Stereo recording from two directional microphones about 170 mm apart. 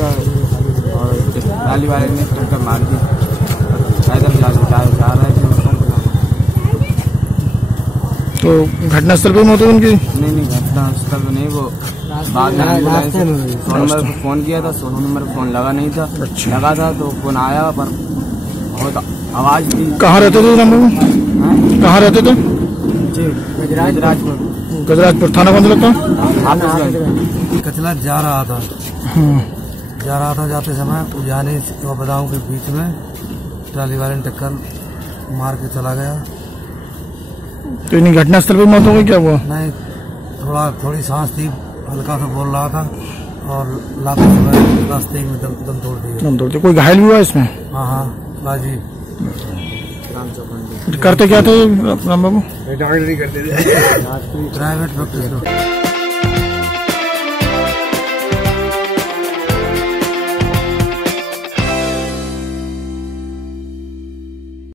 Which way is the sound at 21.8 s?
10° left (ahead or behind).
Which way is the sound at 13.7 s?
5° right (ahead or behind).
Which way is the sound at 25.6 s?
Centre (ahead or behind).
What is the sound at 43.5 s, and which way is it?
Speech, centre (ahead or behind).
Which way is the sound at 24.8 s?
10° left (ahead or behind).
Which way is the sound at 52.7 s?
55° right (ahead or behind).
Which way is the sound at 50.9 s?
Centre (ahead or behind).